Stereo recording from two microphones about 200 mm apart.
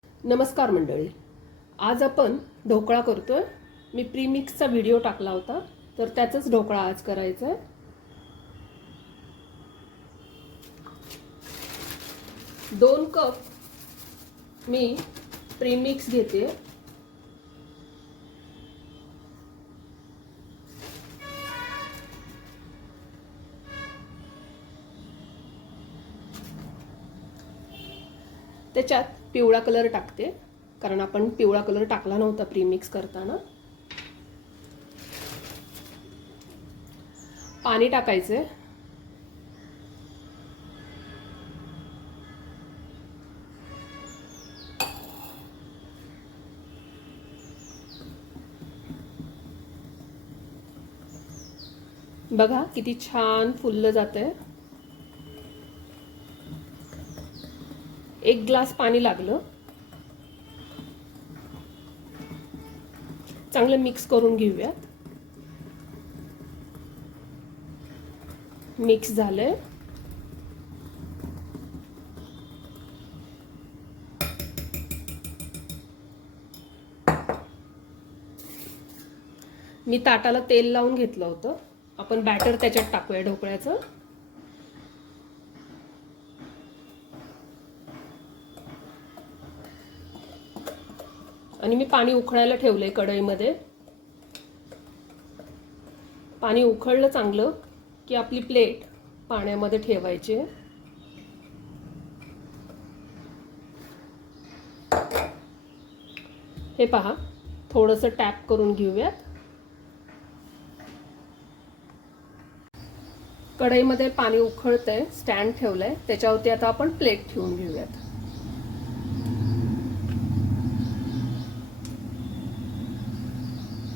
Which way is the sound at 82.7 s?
45° left (ahead or behind).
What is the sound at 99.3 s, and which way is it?
A woman's voice, 35° left (ahead or behind).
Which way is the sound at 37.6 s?
30° left (ahead or behind).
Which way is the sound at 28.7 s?
30° left (ahead or behind).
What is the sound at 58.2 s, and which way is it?
A woman's voice, 35° left (ahead or behind).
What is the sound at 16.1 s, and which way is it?
A woman's voice, 40° left (ahead or behind).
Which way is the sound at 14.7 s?
50° left (ahead or behind).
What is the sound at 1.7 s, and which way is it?
A woman's voice, 40° left (ahead or behind).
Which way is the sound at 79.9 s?
40° left (ahead or behind).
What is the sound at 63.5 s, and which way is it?
A woman's voice, 35° left (ahead or behind).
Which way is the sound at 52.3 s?
35° left (ahead or behind).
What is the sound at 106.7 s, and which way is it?
A woman's voice, 35° left (ahead or behind).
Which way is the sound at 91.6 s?
35° left (ahead or behind).